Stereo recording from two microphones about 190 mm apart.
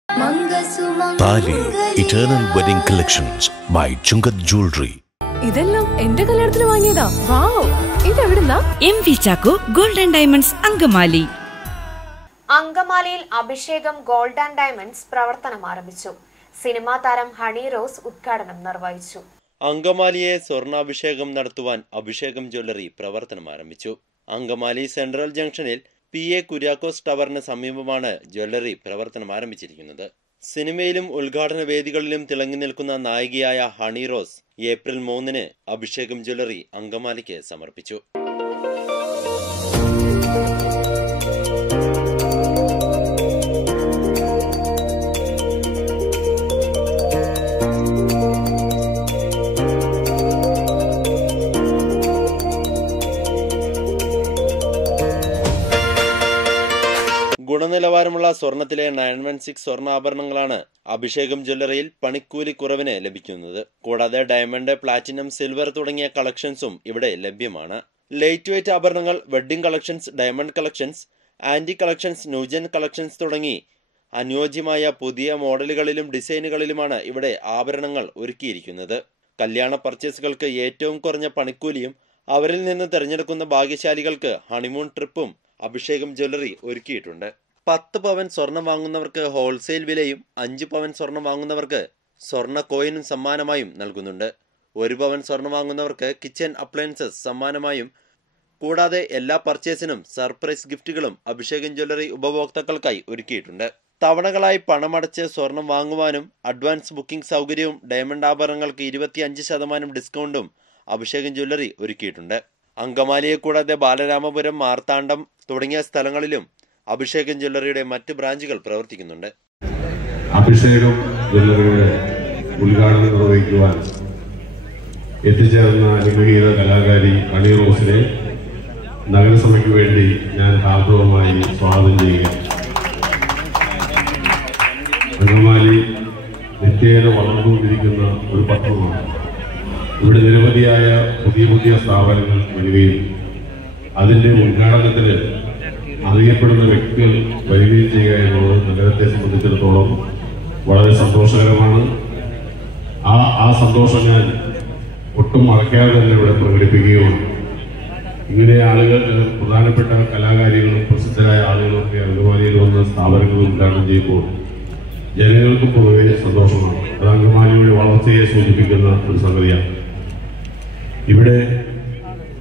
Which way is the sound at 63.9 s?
35° right (ahead or behind).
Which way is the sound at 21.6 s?
40° right (ahead or behind).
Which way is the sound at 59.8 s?
35° right (ahead or behind).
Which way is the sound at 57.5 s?
35° right (ahead or behind).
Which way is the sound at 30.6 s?
40° right (ahead or behind).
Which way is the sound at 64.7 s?
35° right (ahead or behind).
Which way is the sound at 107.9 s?
45° right (ahead or behind).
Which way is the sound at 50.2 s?
Centre (ahead or behind).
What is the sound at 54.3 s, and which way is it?
Music, centre (ahead or behind).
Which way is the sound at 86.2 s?
45° right (ahead or behind).